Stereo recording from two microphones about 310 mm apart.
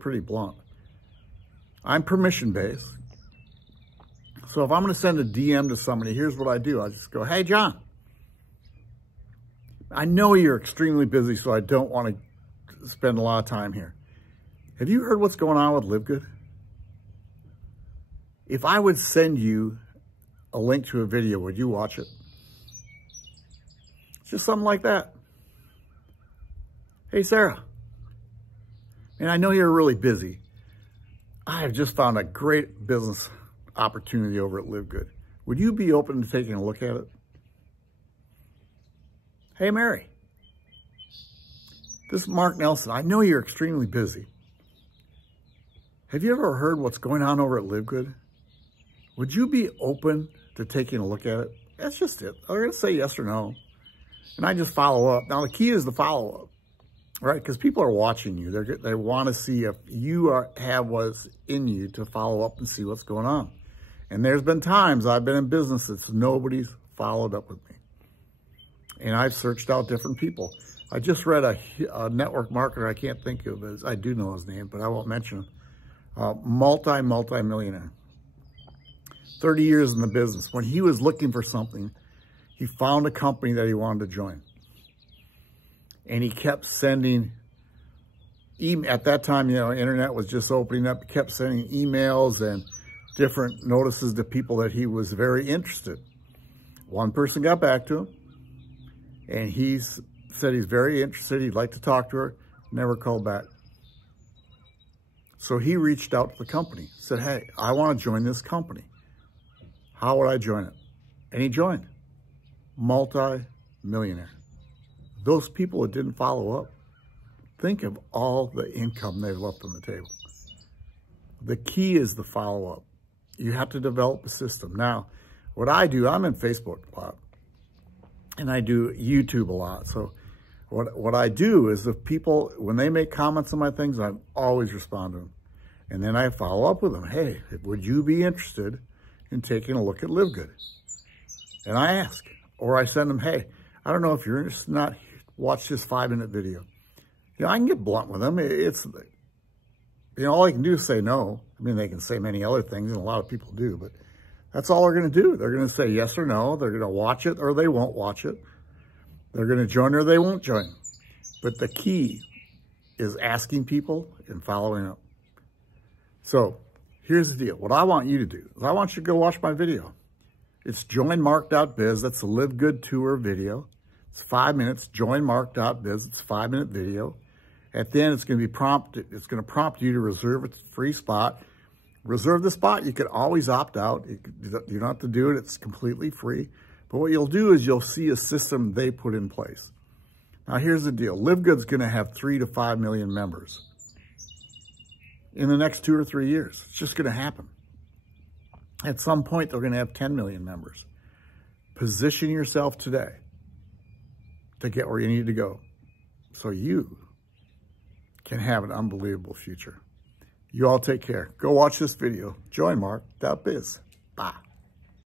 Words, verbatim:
pretty blunt. I'm permission-based. So if I'm going to send a D M to somebody, here's what I do. I just go, hey, John, I know you're extremely busy, so I don't want to spend a lot of time here. Have you heard what's going on with Live Good? If I would send you a link to a video, would you watch it? Just something like that. Hey, Sarah. And I know you're really busy. I have just found a great business opportunity over at Live Good. Would you be open to taking a look at it? Hey, Mary. This is Mark Nelson. I know you're extremely busy. Have you ever heard what's going on over at Live Good? Would you be open to taking a look at it? That's just it. They're going to say yes or no. And I just follow up. Now, the key is the follow-up, right? Because people are watching you. They're, they want to see if you are, have what's in you to follow up and see what's going on. And there's been times I've been in business that nobody's followed up with me. And I've searched out different people. I just read a, a network marketer. I can't think of his. I do know his name, but I won't mention him. Uh, multi, multi-millionaire. thirty years in the business. When he was looking for something, he found a company that he wanted to join. And he kept sending, email, at that time, you know, internet was just opening up. He kept sending emails and different notices to people that he was very interested. One person got back to him, and he said he's very interested. He'd like to talk to her. Never called back. So he reached out to the company, said, hey, I want to join this company. How would I join it? And he joined. Multi-millionaire. Those people that didn't follow up, think of all the income they've left on the table. The key is the follow-up. You have to develop a system. Now, what I do, I'm in Facebook a lot, and I do YouTube a lot. So what, what I do is if people, when they make comments on my things, I always respond to them. And then I follow up with them. Hey, would you be interested in taking a look at Live Good? And I ask, or I send them, hey, I don't know if you're interested or not, watch this five minute video. You know, I can get blunt with them. It's, you know, all I can do is say no. I mean, they can say many other things, and a lot of people do, but that's all they're going to do. They're going to say yes or no. They're going to watch it or they won't watch it. They're going to join or they won't join. But the key is asking people and following up. So here's the deal. What I want you to do is I want you to go watch my video. It's join mark dot biz. That's a Live Good tour video. It's five minutes. join mark dot biz. It's a five minute video. At the end, it's going to be prompted. It's going to prompt you to reserve a free spot. Reserve the spot. You can always opt out. You don't have to do it. It's completely free. But what you'll do is you'll see a system they put in place. Now, here's the deal. Live Good's going to have three to five million members in the next two or three years. It's just going to happen. At some point, they're going to have ten million members. Position yourself today to get where you need to go so you can have an unbelievable future. You all take care. Go watch this video. join mark dot biz. Bye.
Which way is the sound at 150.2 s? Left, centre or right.
Centre.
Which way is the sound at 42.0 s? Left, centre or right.
Centre.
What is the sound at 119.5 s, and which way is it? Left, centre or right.
Speech, centre.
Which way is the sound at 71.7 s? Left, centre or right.
Centre.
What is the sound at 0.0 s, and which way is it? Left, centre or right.
Speech, centre.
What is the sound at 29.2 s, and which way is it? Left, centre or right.
Speech, centre.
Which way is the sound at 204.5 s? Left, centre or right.
Centre.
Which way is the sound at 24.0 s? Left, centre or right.
Centre.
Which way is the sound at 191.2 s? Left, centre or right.
Centre.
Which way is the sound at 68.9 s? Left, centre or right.
Centre.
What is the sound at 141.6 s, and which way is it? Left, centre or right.
Speech, centre.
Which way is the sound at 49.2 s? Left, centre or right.
Centre.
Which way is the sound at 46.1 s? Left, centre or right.
Centre.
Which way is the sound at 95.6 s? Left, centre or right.
Centre.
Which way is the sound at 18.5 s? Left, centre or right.
Centre.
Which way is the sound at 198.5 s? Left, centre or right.
Centre.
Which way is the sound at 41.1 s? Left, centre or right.
Right.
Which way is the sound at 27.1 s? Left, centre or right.
Centre.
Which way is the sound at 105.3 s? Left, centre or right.
Centre.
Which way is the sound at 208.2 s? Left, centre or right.
Centre.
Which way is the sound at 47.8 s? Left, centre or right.
Centre.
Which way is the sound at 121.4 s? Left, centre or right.
Centre.